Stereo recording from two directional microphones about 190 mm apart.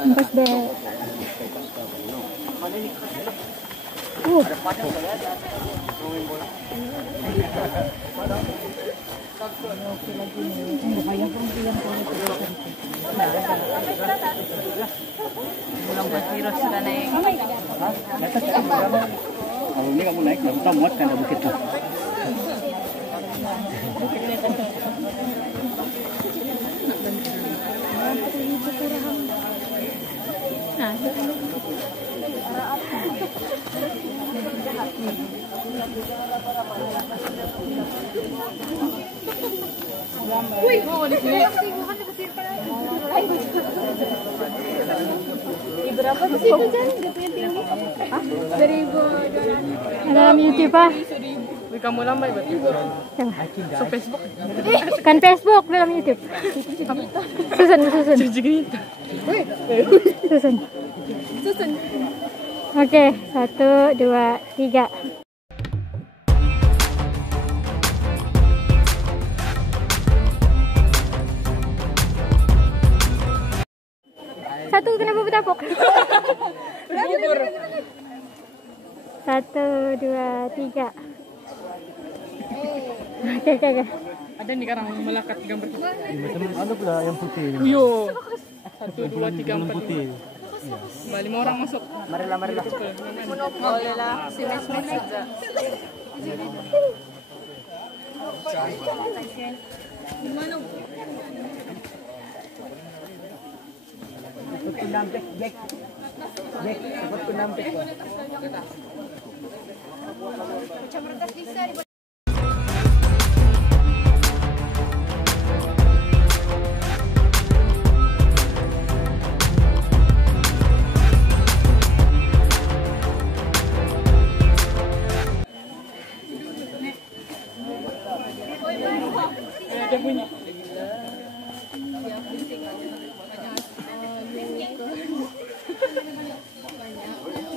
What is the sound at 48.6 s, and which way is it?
Speech, 55° right (ahead or behind).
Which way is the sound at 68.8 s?
Centre (ahead or behind).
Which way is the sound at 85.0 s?
40° right (ahead or behind).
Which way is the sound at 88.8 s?
40° left (ahead or behind).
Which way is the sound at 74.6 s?
15° right (ahead or behind).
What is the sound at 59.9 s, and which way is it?
Speech, 15° right (ahead or behind).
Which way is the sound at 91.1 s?
50° left (ahead or behind).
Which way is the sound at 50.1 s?
35° right (ahead or behind).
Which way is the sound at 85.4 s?
55° right (ahead or behind).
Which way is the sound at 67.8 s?
Centre (ahead or behind).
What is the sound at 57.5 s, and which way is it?
Speech, 5° right (ahead or behind).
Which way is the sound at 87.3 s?
15° right (ahead or behind).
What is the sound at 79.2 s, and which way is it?
Speech, 10° left (ahead or behind).